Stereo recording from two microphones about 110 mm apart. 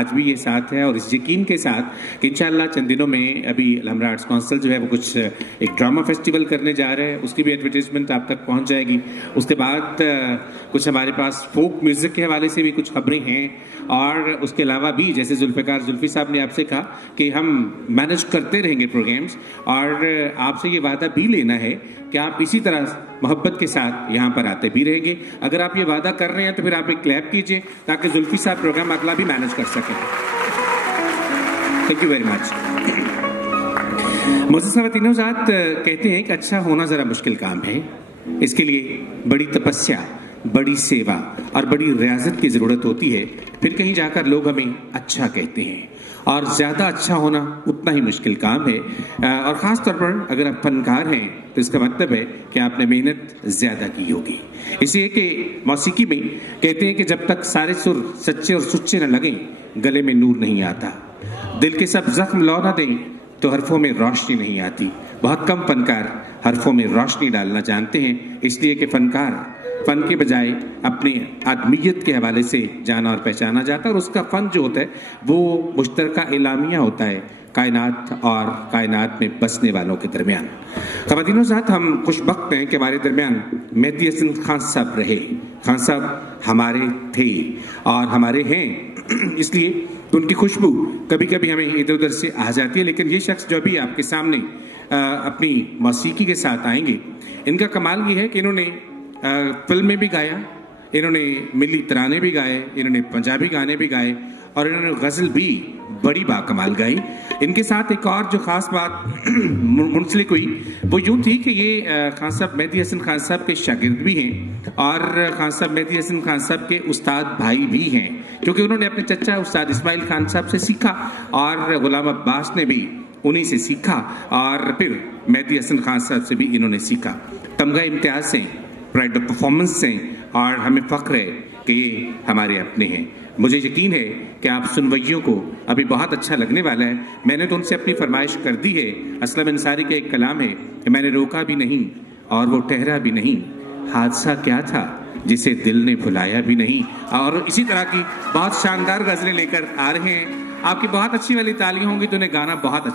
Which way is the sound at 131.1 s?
25° left (ahead or behind).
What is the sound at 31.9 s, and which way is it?
Speech, 25° left (ahead or behind).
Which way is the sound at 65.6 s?
25° left (ahead or behind).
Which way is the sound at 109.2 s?
25° left (ahead or behind).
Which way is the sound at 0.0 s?
25° left (ahead or behind).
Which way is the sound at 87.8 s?
25° left (ahead or behind).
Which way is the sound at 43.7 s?
25° left (ahead or behind).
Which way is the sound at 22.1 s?
25° left (ahead or behind).